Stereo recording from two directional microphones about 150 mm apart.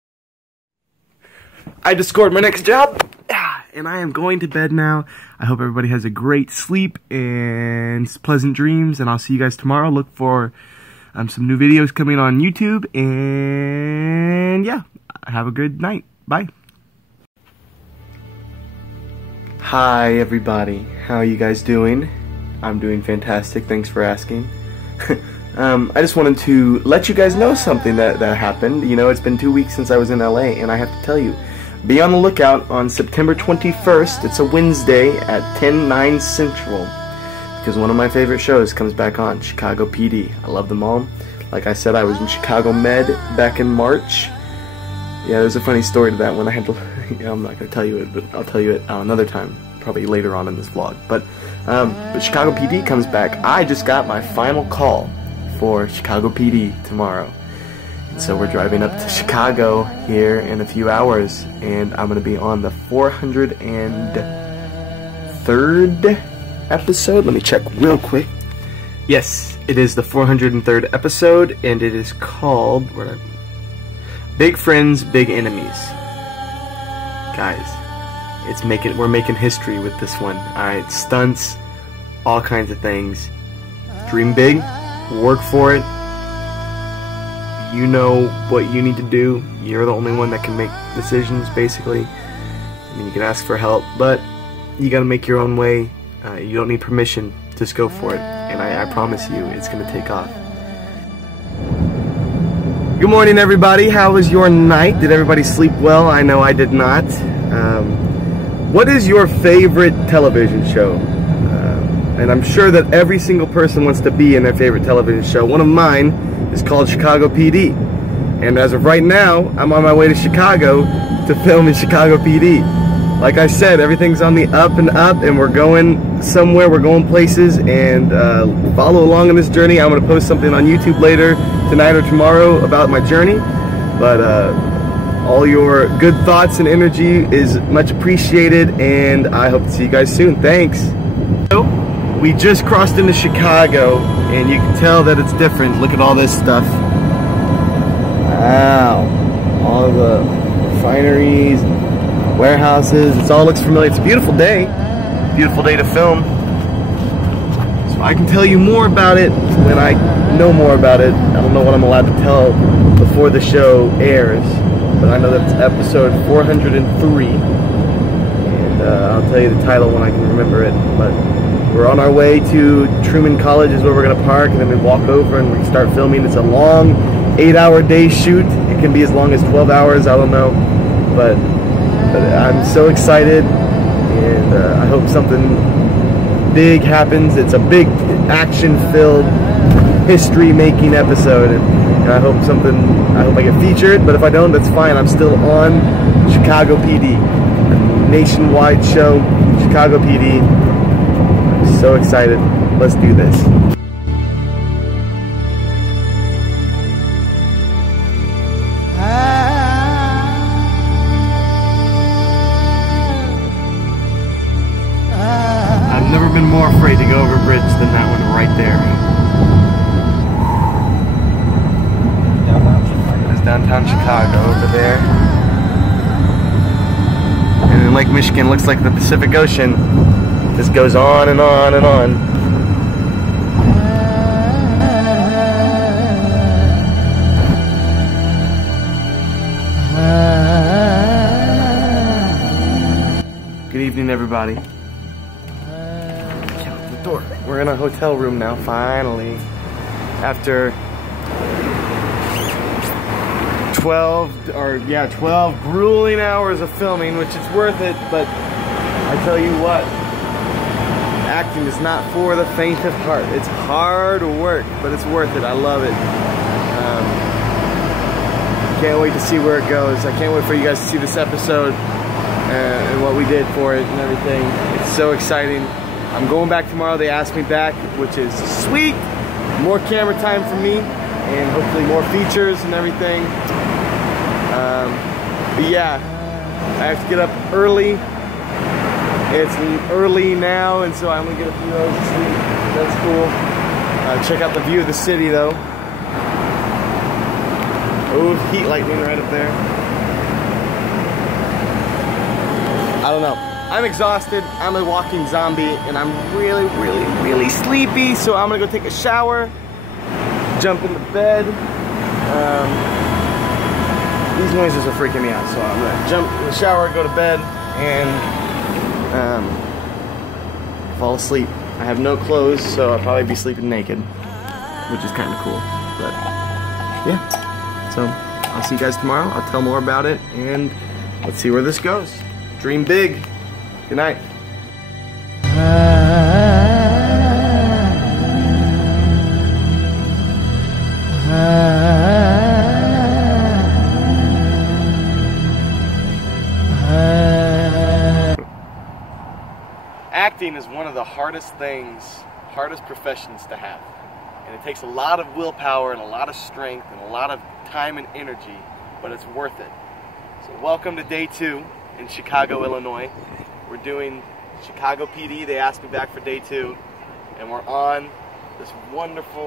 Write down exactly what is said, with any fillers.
I just scored my next job, and I am going to bed now. I hope everybody has a great sleep and pleasant dreams, and I'll see you guys tomorrow. Look for um, some new videos coming on YouTube, and yeah, have a good night. Bye. Hi everybody, how are you guys doing? I'm doing fantastic, thanks for asking. um, I just wanted to let you guys know something that, that happened. You know, it's been two weeks since I was in L A, and I have to tell you, be on the lookout on September twenty-first, it's a Wednesday at ten, nine Central, because one of my favorite shows comes back on, Chicago P D. I love them all. Like I said, I was in Chicago Med back in March. Yeah, there's a funny story to that one. I had to, you know, I'm not going to tell you it, but I'll tell you it uh, another time, probably later on in this vlog. But, um, but Chicago P D comes back. I just got my final call for Chicago P D tomorrow. And so we're driving up to Chicago here in a few hours, and I'm going to be on the four hundred third episode. Let me check real quick. Yes, it is the four hundred third episode, and it is called... Where did I, Big Friends, Big Enemies. Guys, it's making we're making history with this one. Alright, stunts, all kinds of things. Dream big, work for it. You know what you need to do. You're the only one that can make decisions, basically. I mean, you can ask for help, but you gotta make your own way. Uh, you don't need permission. Just go for it. And I, I promise you, it's gonna take off. Good morning, everybody. How was your night? Did everybody sleep well? I know I did not. Um, what is your favorite television show? Uh, and I'm sure that every single person wants to be in their favorite television show. One of mine is called Chicago P D. And as of right now, I'm on my way to Chicago to film in Chicago P D. Like I said, everything's on the up and up, and we're going somewhere, we're going places, and uh, follow along on this journey. I'm going to post something on YouTube later, tonight or tomorrow, about my journey. But uh, all your good thoughts and energy is much appreciated, and I hope to see you guys soon. Thanks. So, we just crossed into Chicago, and you can tell that it's different. Look at all this stuff. Wow. All the refineries, warehouses, it all looks familiar. It's a beautiful day. Beautiful day to film. So I can tell you more about it when I know more about it. I don't know what I'm allowed to tell before the show airs, but I know that it's episode four hundred three, and uh, I'll tell you the title when I can remember it. But we're on our way to Truman College is where we're going to park, and then we walk over and we start filming. It's a long eight hour day shoot. It can be as long as twelve hours, I don't know, but But I'm so excited, and uh, I hope something big happens. It's a big action-filled, history-making episode, and, and I hope something. I hope I get featured. But if I don't, that's fine. I'm still on Chicago P D, a nationwide show. Chicago P D. I'm so excited. Let's do this. I've never been more afraid to go over a bridge than that one right there. There's downtown Chicago over there. And in Lake Michigan looks like the Pacific Ocean. This goes on and on and on. Good evening, everybody. Get out the door. We're in a hotel room now, finally. After twelve, or yeah, twelve grueling hours of filming, which is worth it, but I tell you what, acting is not for the faint of heart. It's hard work, but it's worth it. I love it. Um, can't wait to see where it goes. I can't wait for you guys to see this episode and, and what we did for it and everything. It's so exciting. I'm going back tomorrow. They asked me back, which is sweet. More camera time for me and hopefully more features and everything. Um, but yeah, I have to get up early. It's early now, and so I'm gonna get a few hours of sleep. That's cool. Uh, check out the view of the city, though. Oh, heat lightning right up there. I don't know. I'm exhausted. I'm a walking zombie, and I'm really, really, really sleepy. So I'm gonna go take a shower, jump into bed. Um, these noises are freaking me out, so I'm gonna jump in the shower, go to bed, and um, fall asleep. I have no clothes, so I'll probably be sleeping naked, which is kind of cool. But yeah. So, I'll see you guys tomorrow. I'll tell more about it, and let's see where this goes. Dream big. Good night. Acting is one of the hardest things, hardest professions to have. And it takes a lot of willpower and a lot of strength and a lot of time and energy, but it's worth it. So welcome to day two in Chicago, Illinois. We're doing Chicago P D. They asked me back for day two, and we're on this wonderful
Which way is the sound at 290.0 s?
20° left (ahead or behind).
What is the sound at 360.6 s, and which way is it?
Speech, centre (ahead or behind).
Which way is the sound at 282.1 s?
20° left (ahead or behind).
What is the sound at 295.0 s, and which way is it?
Speech, 20° left (ahead or behind).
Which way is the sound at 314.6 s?
15° left (ahead or behind).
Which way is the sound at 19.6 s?
10° left (ahead or behind).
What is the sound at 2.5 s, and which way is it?
Speech, 5° left (ahead or behind).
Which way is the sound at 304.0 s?
15° left (ahead or behind).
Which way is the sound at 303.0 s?
45° left (ahead or behind).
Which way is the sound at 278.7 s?
10° left (ahead or behind).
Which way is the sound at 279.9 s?
25° left (ahead or behind).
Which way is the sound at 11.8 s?
10° left (ahead or behind).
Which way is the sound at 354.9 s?
5° left (ahead or behind).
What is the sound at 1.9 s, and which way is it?
A man's voice, 25° left (ahead or behind).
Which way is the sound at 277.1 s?
5° left (ahead or behind).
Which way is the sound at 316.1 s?
30° left (ahead or behind).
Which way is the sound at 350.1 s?
5° left (ahead or behind).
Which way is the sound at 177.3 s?
10° left (ahead or behind).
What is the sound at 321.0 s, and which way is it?
Speech, 25° left (ahead or behind).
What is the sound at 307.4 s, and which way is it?
Speech, 10° left (ahead or behind).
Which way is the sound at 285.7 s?
25° left (ahead or behind).